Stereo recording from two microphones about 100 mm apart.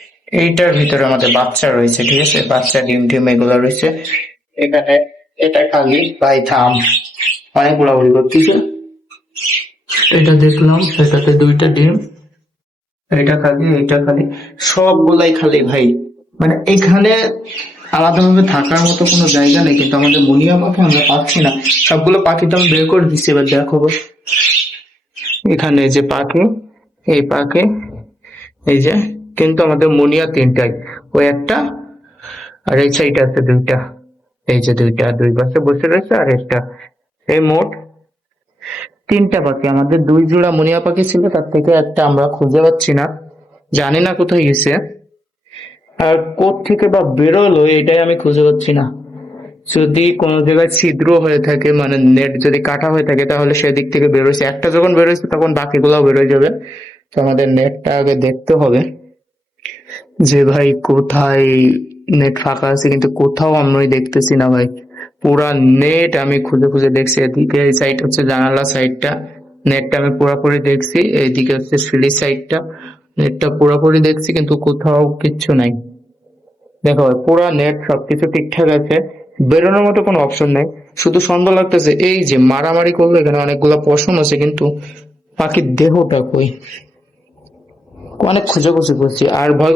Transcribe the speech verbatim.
এইটার ভিতরে আমাদের বাচ্চা রয়েছে, ঠিক আছে, বাচ্চা ডিম টিম এগুলো রয়েছে এখানে। এটা খালি ভাই থাম অনেকগুলো উড়ি করতেছে। এটা দেখলাম সেটাতে দুইটা ডিম, এটা খালি এটা খালি সবগুলাই খালি ভাই। মানে এখানে আলাদাভাবে থাকার মতো কোনো জায়গা নেই, কিন্তু আমাদের মুনিয়া পাখি আমরা পাচ্ছি না। সবগুলো পাখি তো আমি বের করে দিচ্ছি। এবার দেখো এখানে যে পাখি, এই পাখি এই যে, কিন্তু আমাদের মুনিয়া তিনটাই, ওই একটা আর এই সাইডে আছে দুইটা, এই যে দুইটা দুই পাশে বসে রয়েছে আর একটা, এই মোট তিনটা পাখি। আমাদের দুই জোড়া মুনিয়া পাখি ছিল, তার থেকে একটা আমরা খুঁজে পাচ্ছি না, জানি না কোথায় গেছে আর কোত্থেকে বা বেরোলো এটাই আমি খুঁজে পাচ্ছি না। যদি কোনো জায়গায় ছিদ্র হয়ে থাকে, মানে নেট যদি কাটা হয়ে থাকে, তাহলে সেদিক থেকে বেরোচ্ছে। একটা যখন বেরোচ্ছে তখন বাকিগুলাও বেরোয় যাবে। তো আমাদের নেটটা আগে দেখতে হবে যে ভাই কোথায় নেট ফাঁকা আছে, কিন্তু কোথাও আমি দেখতেছি না ভাই। পুরা নেট আমি খুঁজে খুঁজে দেখছি। এদিকে এই সাইড হচ্ছে জানালা সাইডটা, নেটটা আমি পুরোপুরি দেখছি। এইদিকে হচ্ছে সিঁড়ি সাইডটা, নেটটা পুরোপুরি দেখছি, কিন্তু কোথাও কিচ্ছু নাই। দেখো পুরা নেট সবকিছু ঠিকঠাক আছে, বেরোনোর মতো কোনো অপশন নেই। শুধু সন্দেহ লাগতেছে এই যে মারামারি করলো, এখানে অনেকগুলো পশম আছে, কিন্তু পাখির দেহটা কই, অনেক খুঁজে খুঁজে করছি আর ভয়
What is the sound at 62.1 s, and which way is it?
A man's voice, 35° left (ahead or behind).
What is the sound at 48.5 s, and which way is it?
Speech, 90° left.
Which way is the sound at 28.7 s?
25° left (ahead or behind).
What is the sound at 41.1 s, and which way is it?
Speech, 5° right (ahead or behind).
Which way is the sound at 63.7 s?
35° left (ahead or behind).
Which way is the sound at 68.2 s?
Centre (ahead or behind).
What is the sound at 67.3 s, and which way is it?
A man's voice, centre (ahead or behind).